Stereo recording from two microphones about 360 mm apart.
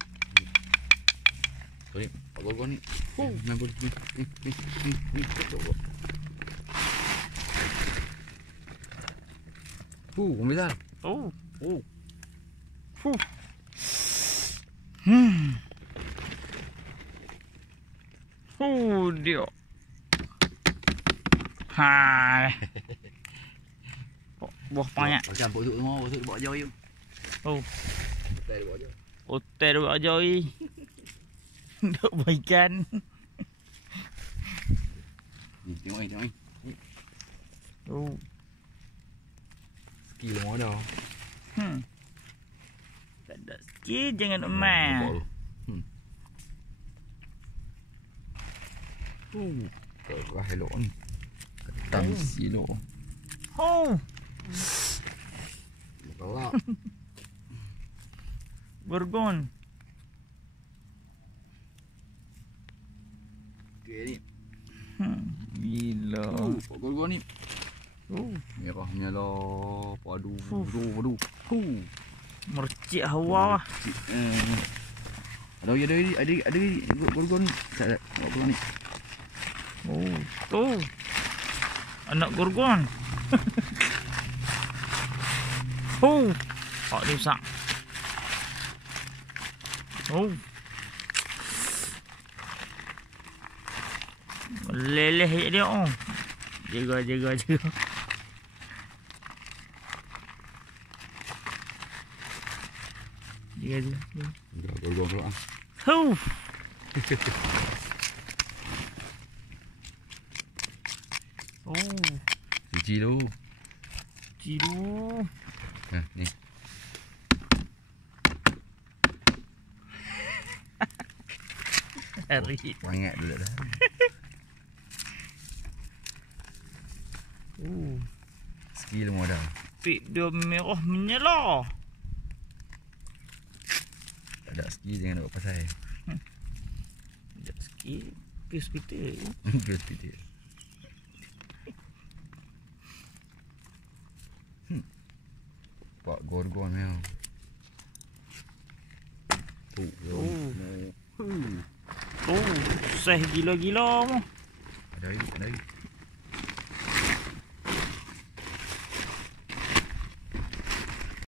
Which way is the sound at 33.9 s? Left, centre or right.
Right.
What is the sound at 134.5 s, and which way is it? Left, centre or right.
Speech, left.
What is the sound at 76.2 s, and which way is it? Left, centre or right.
Speech, left.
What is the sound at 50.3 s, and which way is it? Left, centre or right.
Speech, centre.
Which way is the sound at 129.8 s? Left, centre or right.
Centre.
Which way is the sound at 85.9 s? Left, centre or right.
Centre.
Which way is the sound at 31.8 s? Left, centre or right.
Centre.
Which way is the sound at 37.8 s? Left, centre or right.
Centre.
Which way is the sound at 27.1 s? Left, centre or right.
Right.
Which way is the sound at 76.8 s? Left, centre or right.
Left.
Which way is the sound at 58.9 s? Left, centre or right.
Centre.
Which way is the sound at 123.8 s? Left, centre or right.
Centre.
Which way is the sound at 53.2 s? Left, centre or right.
Centre.